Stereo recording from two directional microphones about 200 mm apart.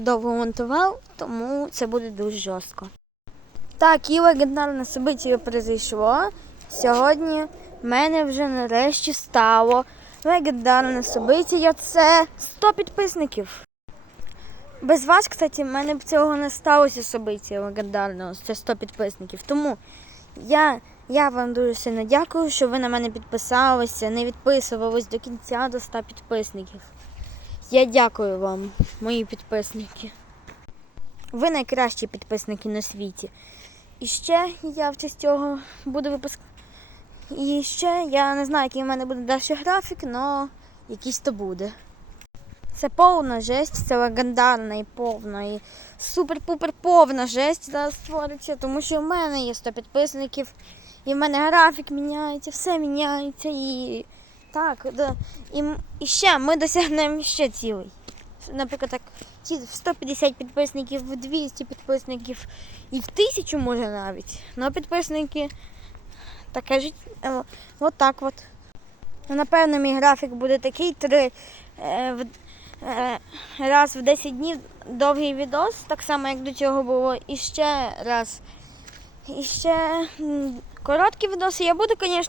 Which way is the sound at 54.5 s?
20° right (ahead or behind).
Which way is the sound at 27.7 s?
25° left (ahead or behind).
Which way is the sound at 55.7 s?
5° right (ahead or behind).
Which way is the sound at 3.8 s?
15° right (ahead or behind).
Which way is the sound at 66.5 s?
5° right (ahead or behind).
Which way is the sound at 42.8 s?
5° right (ahead or behind).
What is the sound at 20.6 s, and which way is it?
Speech, 10° right (ahead or behind).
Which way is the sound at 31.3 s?
15° right (ahead or behind).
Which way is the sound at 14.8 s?
10° right (ahead or behind).